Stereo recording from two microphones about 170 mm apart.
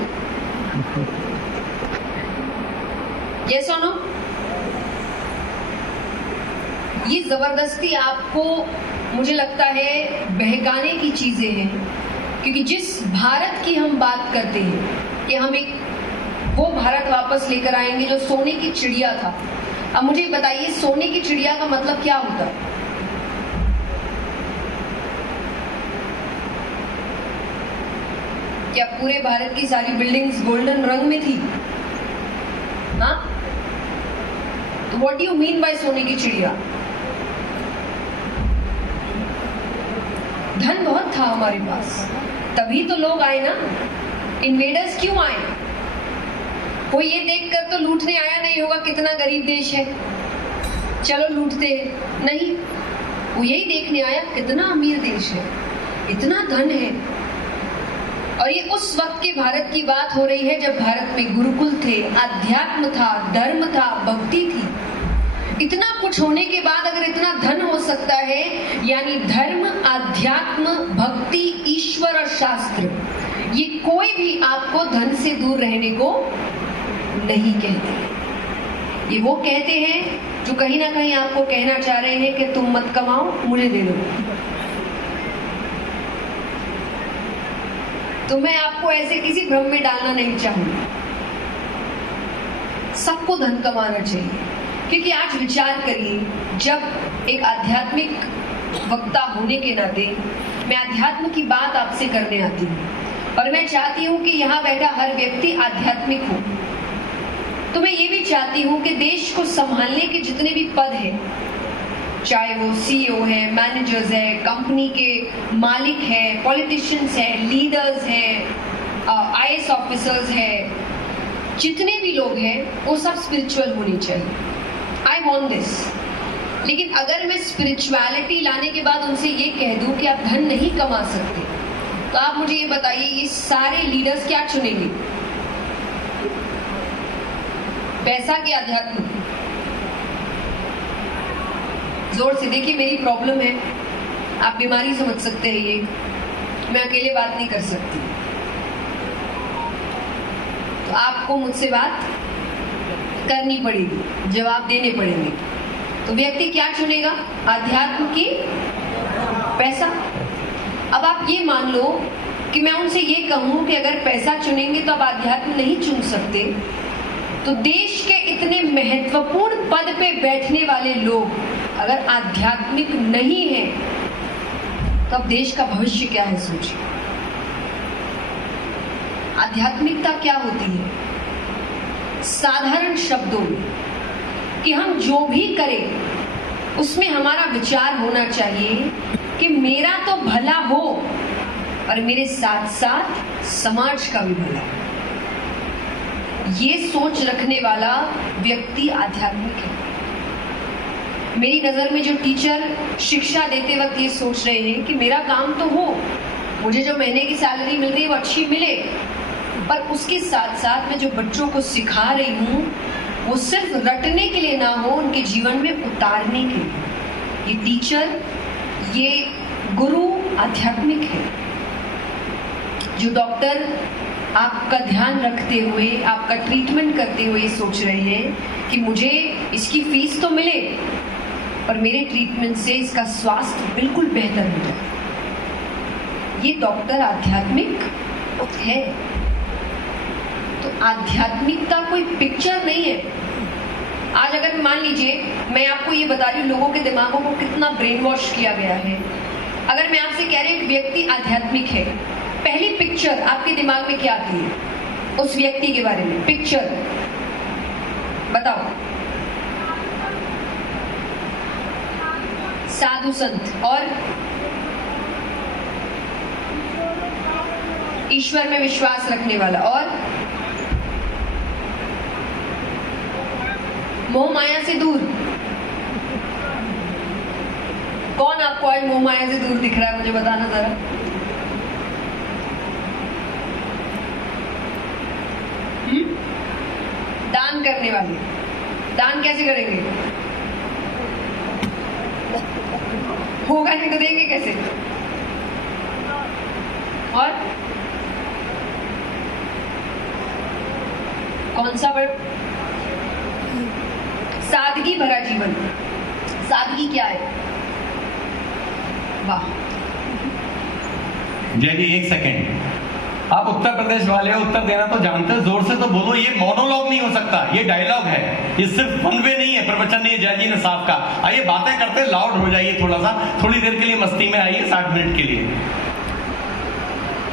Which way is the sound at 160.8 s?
30° right (ahead or behind).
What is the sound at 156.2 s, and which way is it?
A woman's voice, 30° right (ahead or behind).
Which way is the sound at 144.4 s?
30° right (ahead or behind).